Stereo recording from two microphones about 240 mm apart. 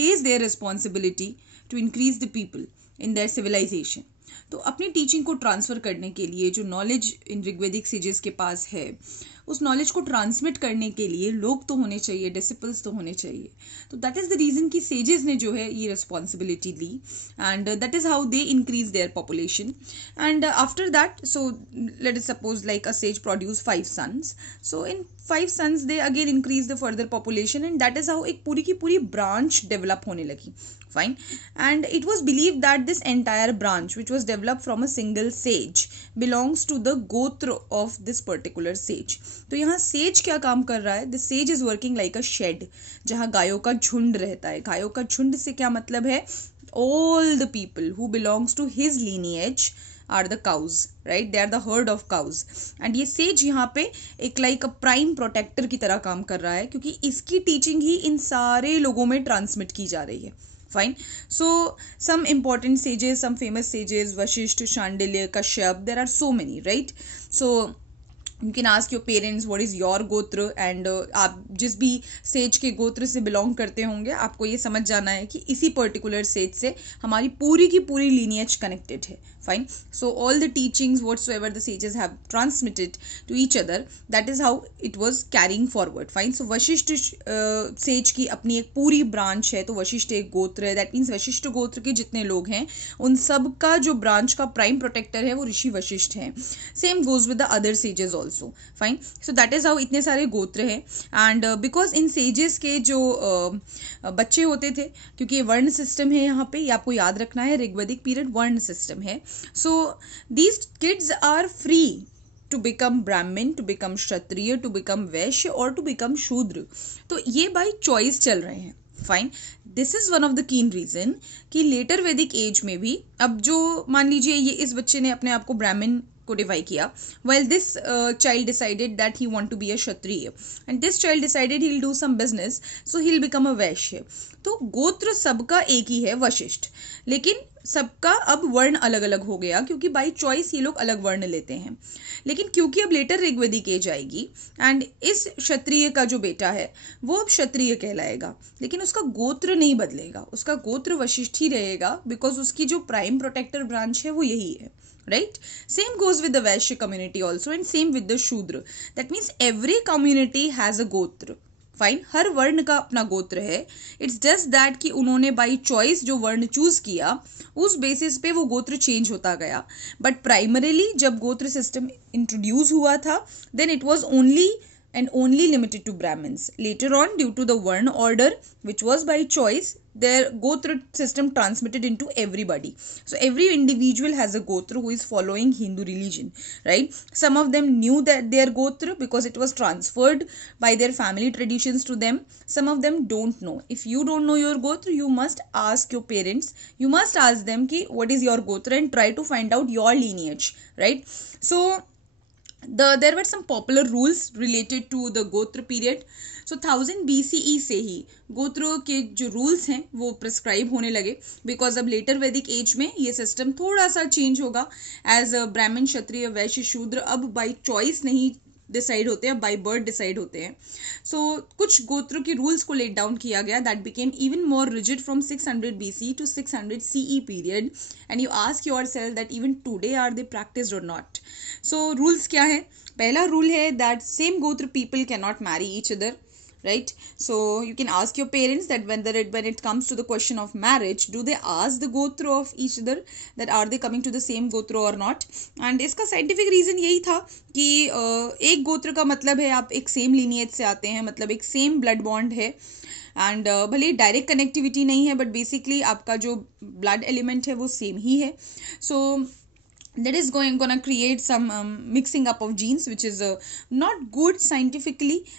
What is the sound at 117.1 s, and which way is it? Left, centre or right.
A woman's voice, right.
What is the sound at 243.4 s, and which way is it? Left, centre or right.
A woman's voice, centre.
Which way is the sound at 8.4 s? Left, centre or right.
Right.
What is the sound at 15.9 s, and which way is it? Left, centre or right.
Speech, right.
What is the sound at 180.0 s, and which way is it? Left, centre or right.
Speech, centre.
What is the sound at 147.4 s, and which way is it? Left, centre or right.
Speech, centre.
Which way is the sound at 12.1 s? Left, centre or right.
Centre.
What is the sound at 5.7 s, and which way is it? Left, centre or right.
Speech, centre.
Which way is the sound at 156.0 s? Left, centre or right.
Centre.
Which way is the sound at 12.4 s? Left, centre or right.
Right.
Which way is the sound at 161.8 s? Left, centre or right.
Centre.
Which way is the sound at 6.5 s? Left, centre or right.
Right.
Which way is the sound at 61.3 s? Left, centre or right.
Centre.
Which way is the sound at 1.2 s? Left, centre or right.
Centre.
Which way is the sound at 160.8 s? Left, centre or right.
Right.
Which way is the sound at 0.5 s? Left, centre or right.
Right.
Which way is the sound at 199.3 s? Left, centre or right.
Centre.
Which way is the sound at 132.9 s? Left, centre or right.
Centre.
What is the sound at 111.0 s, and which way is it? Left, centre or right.
A woman's voice, centre.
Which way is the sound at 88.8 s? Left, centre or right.
Centre.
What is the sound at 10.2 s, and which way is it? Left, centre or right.
A woman's voice, centre.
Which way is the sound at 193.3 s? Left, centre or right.
Right.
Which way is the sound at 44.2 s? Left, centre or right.
Centre.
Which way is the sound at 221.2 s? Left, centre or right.
Centre.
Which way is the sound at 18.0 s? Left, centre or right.
Right.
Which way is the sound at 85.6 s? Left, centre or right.
Right.